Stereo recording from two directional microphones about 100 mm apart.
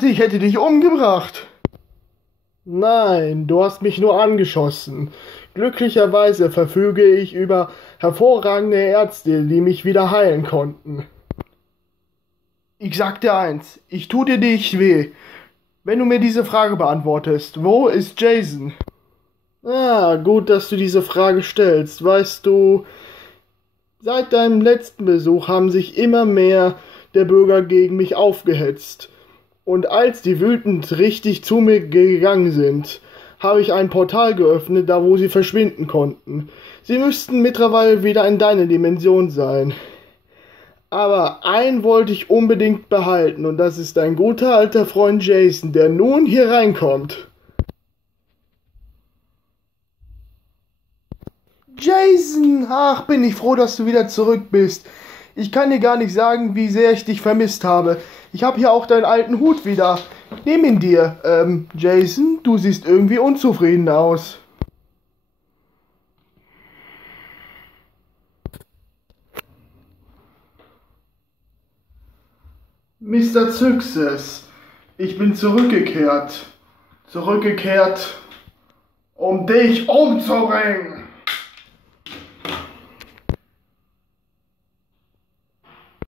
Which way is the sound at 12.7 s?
5° left (ahead or behind).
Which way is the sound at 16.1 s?
5° right (ahead or behind).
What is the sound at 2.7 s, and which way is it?
Speech, 45° left (ahead or behind).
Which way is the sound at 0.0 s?
5° right (ahead or behind).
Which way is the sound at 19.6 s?
45° left (ahead or behind).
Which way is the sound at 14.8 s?
15° left (ahead or behind).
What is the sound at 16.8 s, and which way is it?
Speech, 15° left (ahead or behind).